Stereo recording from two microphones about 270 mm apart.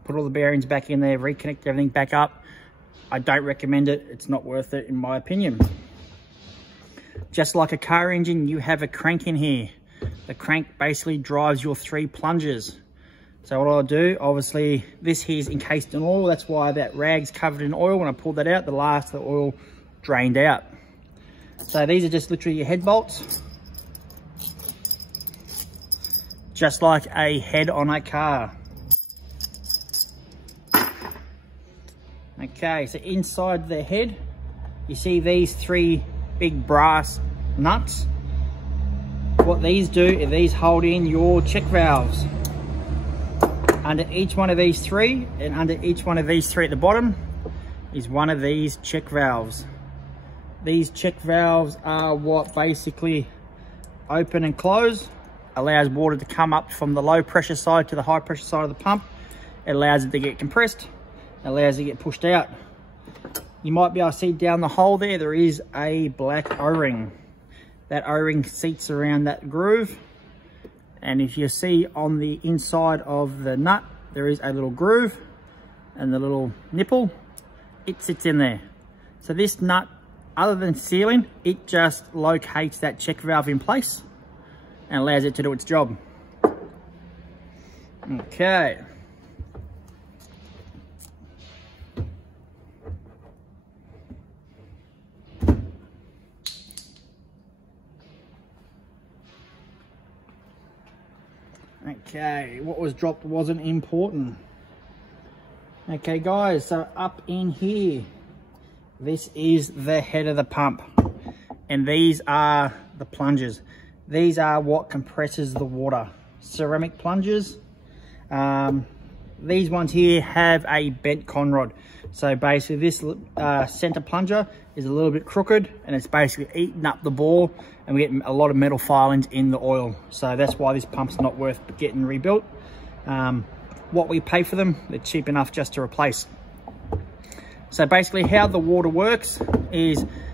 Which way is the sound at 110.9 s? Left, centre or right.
Centre.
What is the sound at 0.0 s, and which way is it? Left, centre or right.
Speech, centre.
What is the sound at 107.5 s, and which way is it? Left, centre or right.
Speech, centre.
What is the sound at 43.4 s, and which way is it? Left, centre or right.
Speech, centre.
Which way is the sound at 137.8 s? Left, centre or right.
Centre.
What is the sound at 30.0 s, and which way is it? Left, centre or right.
Music, centre.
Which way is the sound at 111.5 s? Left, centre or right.
Centre.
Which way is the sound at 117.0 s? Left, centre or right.
Centre.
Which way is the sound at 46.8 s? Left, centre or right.
Centre.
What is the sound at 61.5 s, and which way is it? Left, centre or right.
Speech, centre.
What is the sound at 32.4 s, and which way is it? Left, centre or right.
Speech, centre.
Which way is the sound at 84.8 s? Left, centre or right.
Centre.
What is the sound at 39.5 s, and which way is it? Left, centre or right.
Speech, centre.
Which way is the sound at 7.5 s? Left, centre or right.
Centre.